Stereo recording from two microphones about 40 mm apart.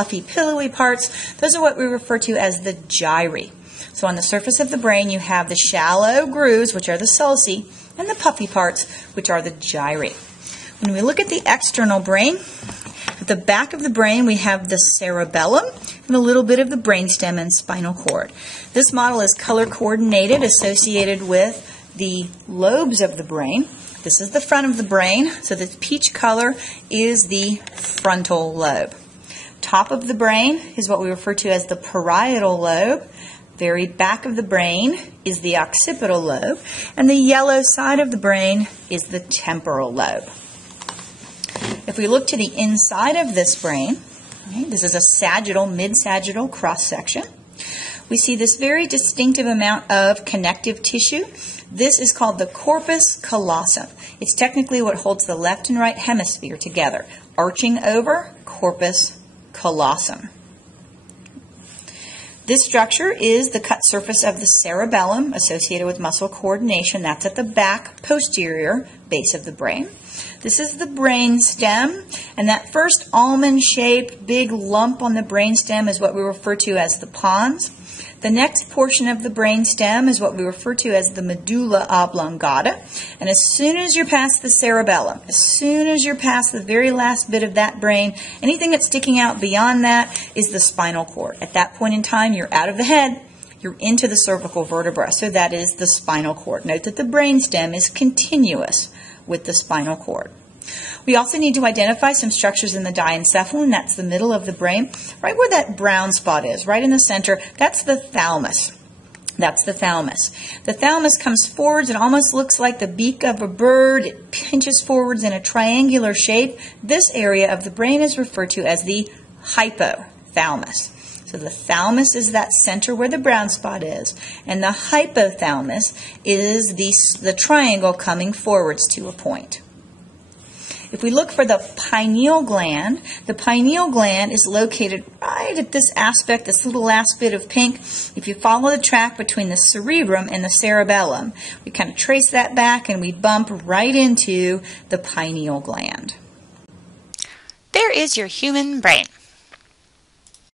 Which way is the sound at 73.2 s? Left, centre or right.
Right.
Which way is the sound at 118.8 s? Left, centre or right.
Right.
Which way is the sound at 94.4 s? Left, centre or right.
Right.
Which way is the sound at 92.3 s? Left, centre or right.
Right.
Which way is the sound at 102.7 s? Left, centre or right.
Right.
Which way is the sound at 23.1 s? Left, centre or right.
Right.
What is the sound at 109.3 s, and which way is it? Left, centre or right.
A woman's voice, right.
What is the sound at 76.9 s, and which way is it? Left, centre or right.
A woman's voice, centre.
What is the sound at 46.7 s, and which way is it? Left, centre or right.
A woman's voice, right.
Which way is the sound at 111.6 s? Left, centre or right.
Right.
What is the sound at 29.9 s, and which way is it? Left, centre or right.
A woman's voice, right.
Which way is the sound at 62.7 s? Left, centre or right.
Centre.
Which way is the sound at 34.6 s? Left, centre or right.
Right.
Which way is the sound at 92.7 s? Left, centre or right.
Centre.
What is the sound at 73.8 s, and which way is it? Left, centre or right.
A woman's voice, right.